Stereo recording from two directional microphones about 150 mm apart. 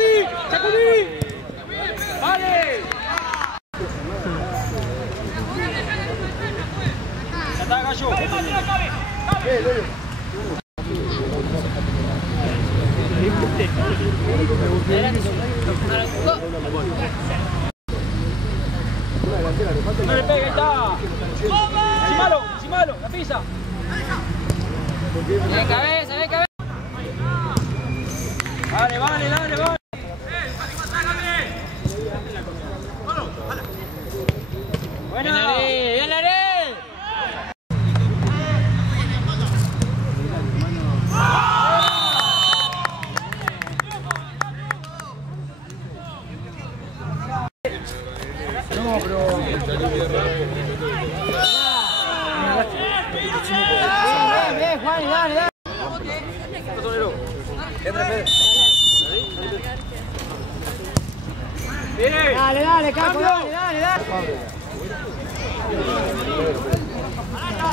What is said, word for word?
¡Vale! ¡Ya está, Gallo! No le pegue, ahí está. Encimalo, encimalo, la pisa. De cabeza, de cabeza. Vale, vale, dale, vale. Buena. Bien, la haré. No, pero... Bien, bien, Juan, dale, dale. Dale, dale, Caco, dale, dale, dale.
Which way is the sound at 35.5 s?
45° left (ahead or behind).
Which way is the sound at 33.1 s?
10° left (ahead or behind).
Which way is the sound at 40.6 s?
Centre (ahead or behind).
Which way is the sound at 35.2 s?
30° left (ahead or behind).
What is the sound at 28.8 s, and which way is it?
Speech, 30° left (ahead or behind).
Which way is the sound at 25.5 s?
30° left (ahead or behind).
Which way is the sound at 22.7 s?
25° left (ahead or behind).